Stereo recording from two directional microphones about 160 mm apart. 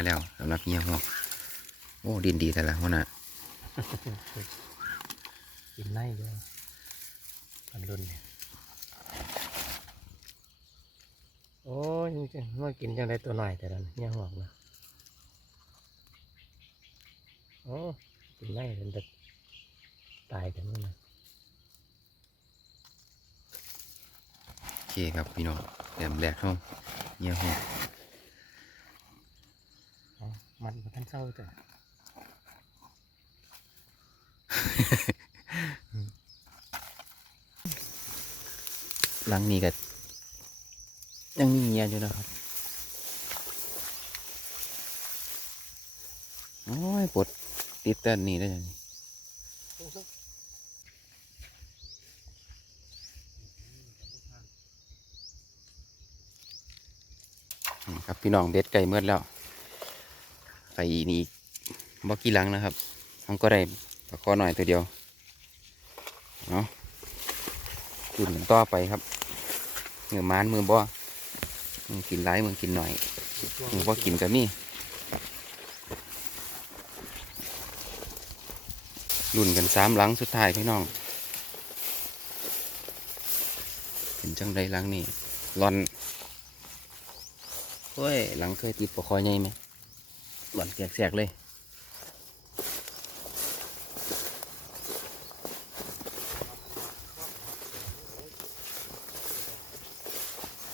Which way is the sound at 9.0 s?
35° right (ahead or behind).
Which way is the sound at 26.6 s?
45° right (ahead or behind).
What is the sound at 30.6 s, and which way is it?
Speech, 55° right (ahead or behind).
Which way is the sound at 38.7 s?
10° left (ahead or behind).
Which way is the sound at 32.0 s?
50° right (ahead or behind).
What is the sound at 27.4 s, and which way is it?
Speech, 75° right (ahead or behind).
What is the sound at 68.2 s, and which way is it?
Speech, 20° right (ahead or behind).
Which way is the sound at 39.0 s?
Centre (ahead or behind).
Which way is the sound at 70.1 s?
20° right (ahead or behind).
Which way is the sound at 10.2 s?
55° right (ahead or behind).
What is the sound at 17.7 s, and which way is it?
Speech, 15° right (ahead or behind).